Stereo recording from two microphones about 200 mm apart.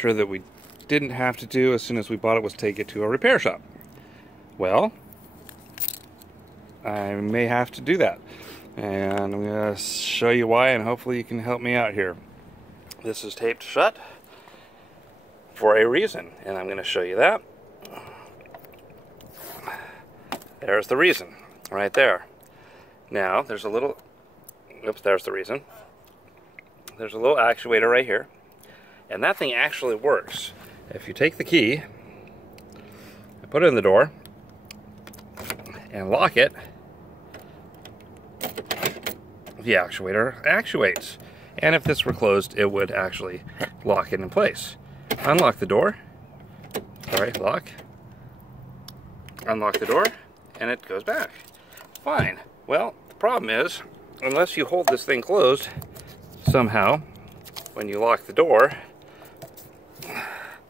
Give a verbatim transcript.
Sure that we didn't have to do as soon as we bought it was take it to a repair shop. Well, I may have to do that, and I'm going to show you why, and hopefully you can help me out here. This is taped shut for a reason, and I'm going to show you that. There's the reason right there. Now there's a little oops there's the reason there's a little actuator right here, and that thing actually works. If you take the key, put it in the door, and lock it, the actuator actuates. And if this were closed, it would actually lock it in place. Unlock the door. Sorry, lock. Unlock the door, and it goes back. Fine. Well, the problem is, unless you hold this thing closed somehow, when you lock the door,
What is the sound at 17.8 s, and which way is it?
Biting, centre (ahead or behind).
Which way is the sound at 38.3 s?
45° right (ahead or behind).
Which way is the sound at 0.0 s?
5° left (ahead or behind).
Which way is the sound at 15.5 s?
Centre (ahead or behind).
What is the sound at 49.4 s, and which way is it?
Speech, 5° left (ahead or behind).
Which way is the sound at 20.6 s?
Centre (ahead or behind).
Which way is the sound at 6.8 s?
Centre (ahead or behind).